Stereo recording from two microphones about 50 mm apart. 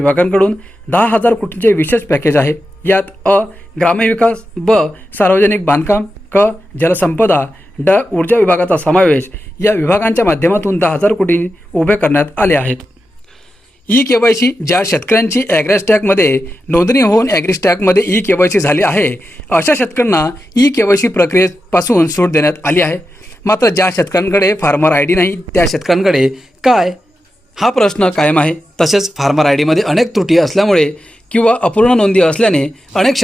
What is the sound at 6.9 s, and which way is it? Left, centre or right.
Speech, left.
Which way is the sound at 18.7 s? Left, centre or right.
Left.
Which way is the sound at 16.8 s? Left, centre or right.
Left.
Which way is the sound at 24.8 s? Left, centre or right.
Left.